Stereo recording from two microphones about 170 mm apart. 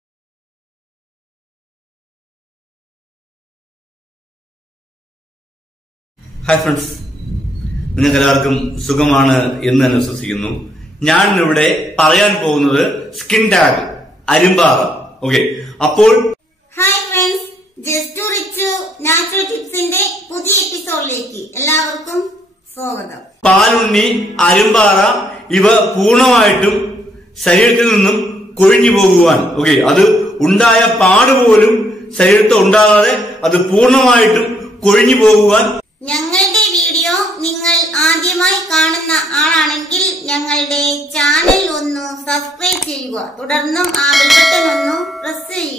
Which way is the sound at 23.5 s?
Centre (ahead or behind).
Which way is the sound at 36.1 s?
Centre (ahead or behind).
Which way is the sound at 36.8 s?
Centre (ahead or behind).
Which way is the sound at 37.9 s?
Centre (ahead or behind).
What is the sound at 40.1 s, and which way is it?
Child singing, centre (ahead or behind).